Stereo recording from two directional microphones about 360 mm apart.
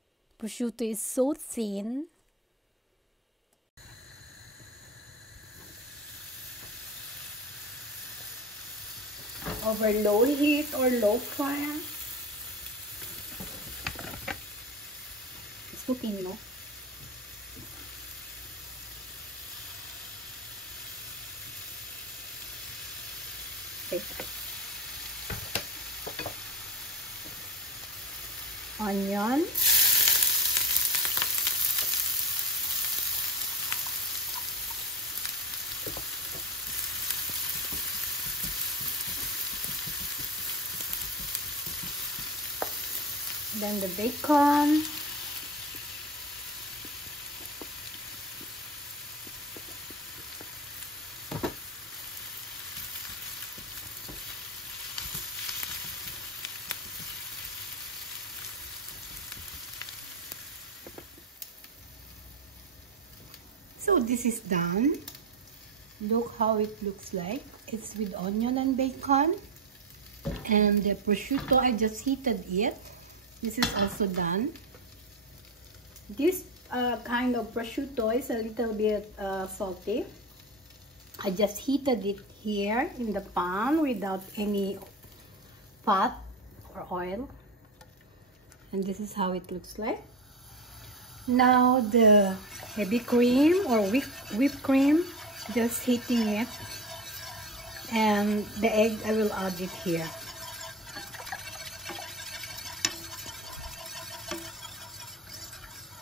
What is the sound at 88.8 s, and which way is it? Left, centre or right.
Speech, centre.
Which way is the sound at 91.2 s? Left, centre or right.
Centre.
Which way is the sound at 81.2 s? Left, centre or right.
Centre.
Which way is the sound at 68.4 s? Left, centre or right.
Centre.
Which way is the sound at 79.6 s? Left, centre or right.
Centre.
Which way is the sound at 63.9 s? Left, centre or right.
Right.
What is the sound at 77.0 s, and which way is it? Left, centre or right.
A woman's voice, centre.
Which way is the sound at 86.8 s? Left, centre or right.
Centre.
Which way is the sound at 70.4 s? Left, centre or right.
Right.